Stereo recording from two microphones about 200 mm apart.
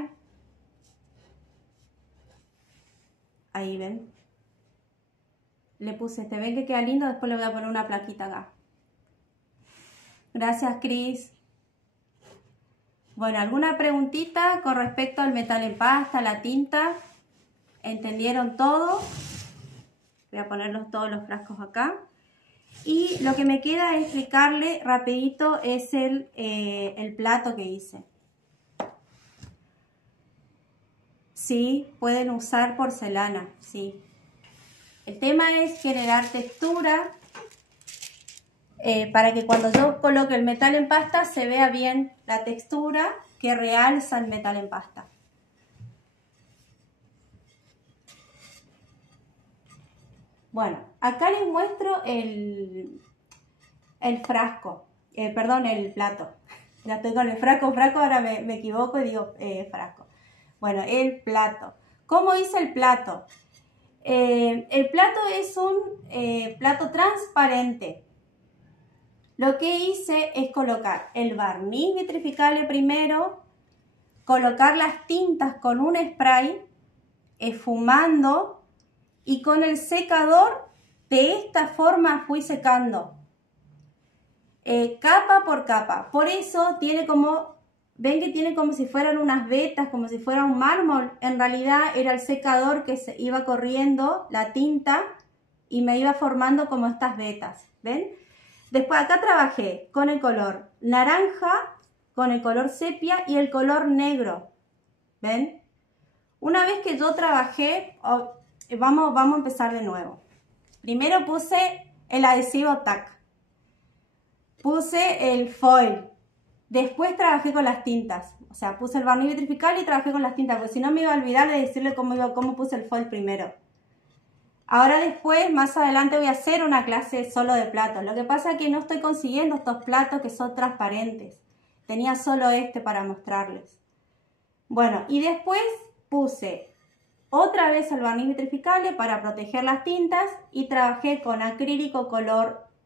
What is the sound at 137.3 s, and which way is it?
A woman's voice, 25° left (ahead or behind).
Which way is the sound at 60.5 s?
20° left (ahead or behind).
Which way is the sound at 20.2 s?
15° left (ahead or behind).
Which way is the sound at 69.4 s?
20° left (ahead or behind).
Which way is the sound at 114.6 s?
15° left (ahead or behind).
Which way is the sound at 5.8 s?
15° left (ahead or behind).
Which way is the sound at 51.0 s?
15° left (ahead or behind).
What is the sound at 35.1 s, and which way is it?
A woman's voice, 15° left (ahead or behind).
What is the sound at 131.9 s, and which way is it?
A woman's voice, 15° left (ahead or behind).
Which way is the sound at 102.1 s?
15° left (ahead or behind).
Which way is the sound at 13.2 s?
15° left (ahead or behind).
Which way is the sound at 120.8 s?
20° left (ahead or behind).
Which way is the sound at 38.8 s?
15° left (ahead or behind).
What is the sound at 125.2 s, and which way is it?
A woman's voice, 15° left (ahead or behind).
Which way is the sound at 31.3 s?
15° left (ahead or behind).